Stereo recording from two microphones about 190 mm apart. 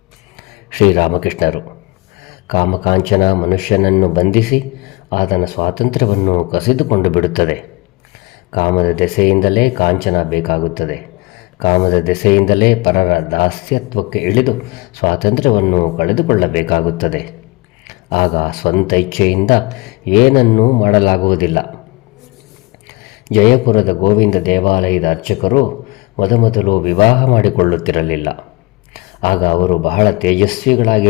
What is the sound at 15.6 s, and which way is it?
Speech, 45° left (ahead or behind).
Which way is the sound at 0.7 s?
50° left (ahead or behind).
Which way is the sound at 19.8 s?
55° left (ahead or behind).